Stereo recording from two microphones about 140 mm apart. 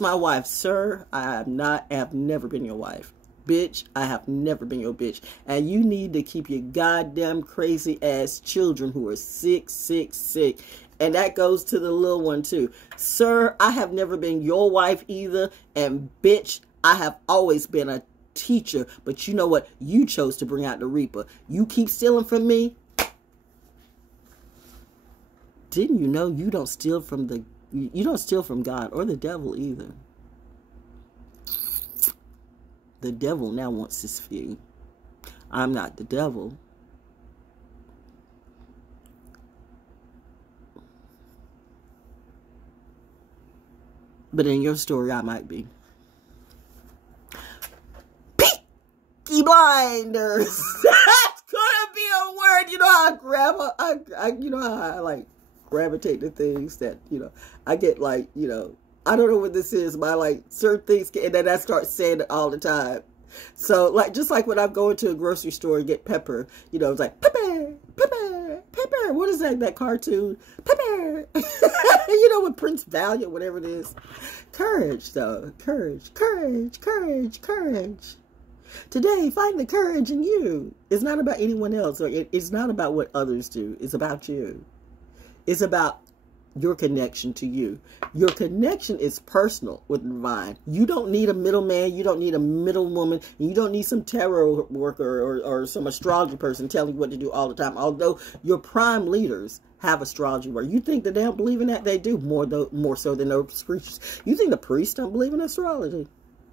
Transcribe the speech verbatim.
my wife. Sir, I am not, have never been your wife. Bitch, I have never been your bitch. And you need to keep your goddamn crazy ass children who are sick, sick, sick. And that goes to the little one too. Sir, I have never been your wife either. And bitch, I have always been a teacher. But you know what? You chose to bring out the Reaper. You keep stealing from me. Didn't you know you don't steal from the, you don't steal from God or the devil either. The devil now wants his few. I'm not the devil. But in your story, I might be. Peaky Blinders. That's gonna be a word. You know how I grab a, I, I, you know how I like gravitate to things that, you know, I get like, you know, I don't know what this is, but I like certain things, and then I start saying it all the time. So, like, just like when I'm going to a grocery store and get pepper, you know, it's like, pepper, pepper, pepper. What is that, that cartoon? Pepper. You know, with Prince Valiant, whatever it is. Courage, though. Courage, courage, courage, courage. Today, find the courage in you. It's not about anyone else, or it, it's not about what others do. It's about you. It's about your connection to you. Your connection is personal with the divine. You don't need a middleman. You don't need a middle woman. And you don't need some tarot worker or, or some astrology person telling you what to do all the time. Although your prime leaders have astrology work. You think that they don't believe in that? They do, more, though, more so than those preachers. You think the priests don't believe in astrology?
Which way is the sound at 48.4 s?
20° left (ahead or behind).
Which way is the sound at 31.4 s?
20° left (ahead or behind).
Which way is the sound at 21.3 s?
20° left (ahead or behind).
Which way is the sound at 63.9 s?
20° left (ahead or behind).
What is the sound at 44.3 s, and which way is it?
Speech, 10° left (ahead or behind).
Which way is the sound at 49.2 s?
20° left (ahead or behind).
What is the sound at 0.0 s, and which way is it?
Speech, 20° left (ahead or behind).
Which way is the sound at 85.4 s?
25° left (ahead or behind).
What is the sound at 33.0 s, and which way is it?
Speech, 15° left (ahead or behind).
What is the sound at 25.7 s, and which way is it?
Speech, 15° left (ahead or behind).